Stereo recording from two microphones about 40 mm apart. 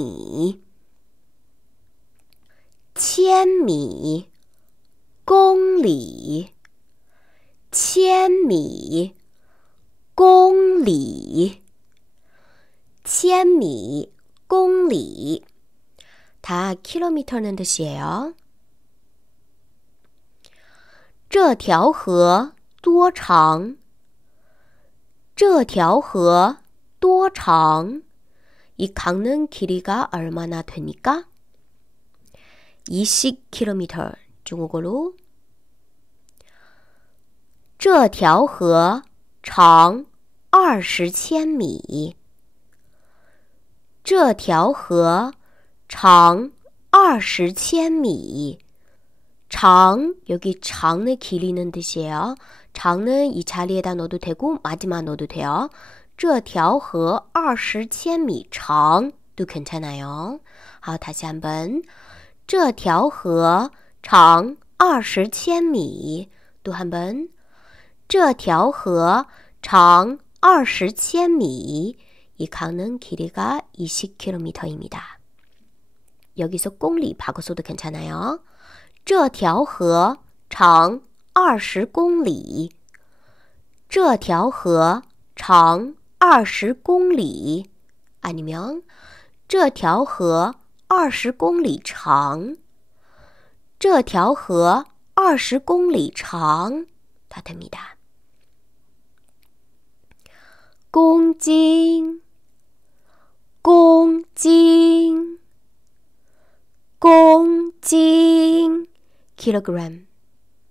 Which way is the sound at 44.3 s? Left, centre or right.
Centre.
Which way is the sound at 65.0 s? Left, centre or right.
Left.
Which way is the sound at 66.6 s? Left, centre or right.
Left.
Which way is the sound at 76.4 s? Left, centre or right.
Centre.